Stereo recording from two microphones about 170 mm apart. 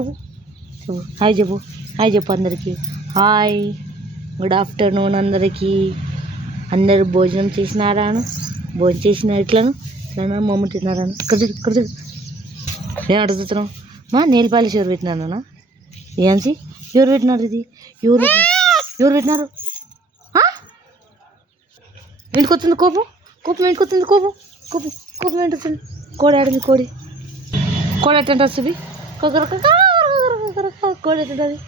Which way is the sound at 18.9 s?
20° right (ahead or behind).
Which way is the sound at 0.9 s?
35° right (ahead or behind).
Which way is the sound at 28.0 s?
30° right (ahead or behind).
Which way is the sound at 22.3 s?
25° right (ahead or behind).